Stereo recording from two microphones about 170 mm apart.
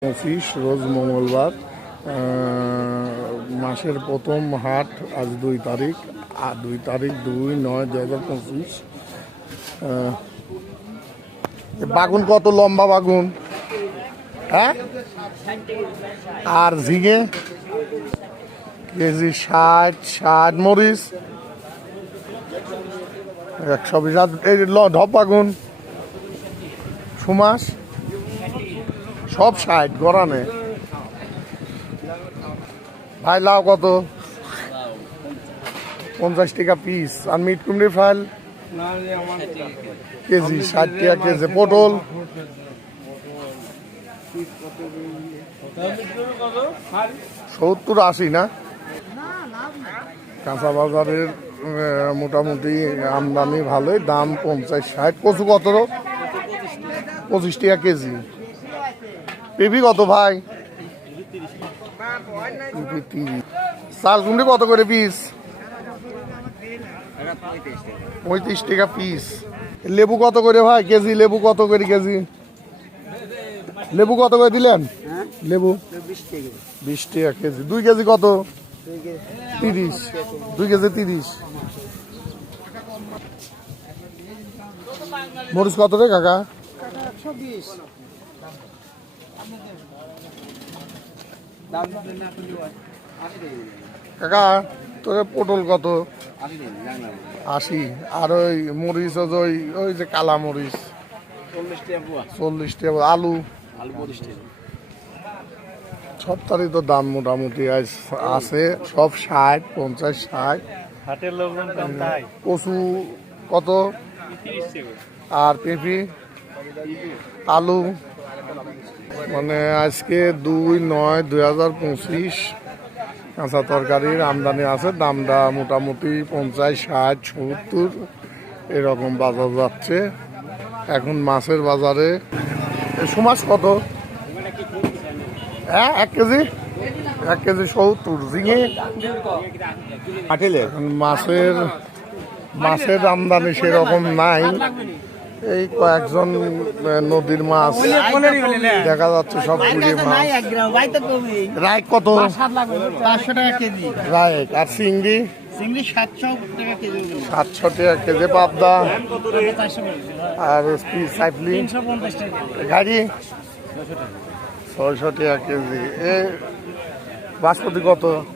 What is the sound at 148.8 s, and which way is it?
Speech, 15° left (ahead or behind).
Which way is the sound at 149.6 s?
25° right (ahead or behind).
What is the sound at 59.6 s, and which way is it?
A man's voice, 20° left (ahead or behind).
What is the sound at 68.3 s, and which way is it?
A man's voice, 5° left (ahead or behind).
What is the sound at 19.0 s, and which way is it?
Speech, 30° left (ahead or behind).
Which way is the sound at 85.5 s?
20° left (ahead or behind).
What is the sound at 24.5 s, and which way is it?
A man's voice, 35° left (ahead or behind).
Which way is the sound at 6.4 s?
10° left (ahead or behind).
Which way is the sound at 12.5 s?
20° left (ahead or behind).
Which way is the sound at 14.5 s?
30° left (ahead or behind).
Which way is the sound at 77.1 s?
10° left (ahead or behind).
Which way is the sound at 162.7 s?
15° left (ahead or behind).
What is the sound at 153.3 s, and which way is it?
Speech, 25° left (ahead or behind).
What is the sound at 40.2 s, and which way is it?
Speech, 15° left (ahead or behind).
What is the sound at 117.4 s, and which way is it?
A man's voice, 5° left (ahead or behind).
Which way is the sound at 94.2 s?
10° left (ahead or behind).